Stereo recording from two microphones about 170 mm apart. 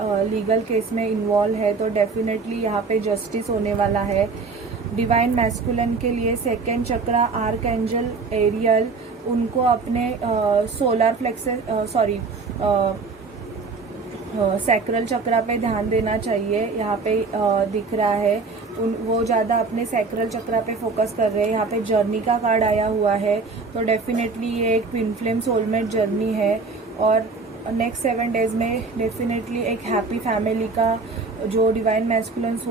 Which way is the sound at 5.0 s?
40° right (ahead or behind).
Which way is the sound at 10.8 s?
40° right (ahead or behind).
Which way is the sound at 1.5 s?
40° right (ahead or behind).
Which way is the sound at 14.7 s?
40° right (ahead or behind).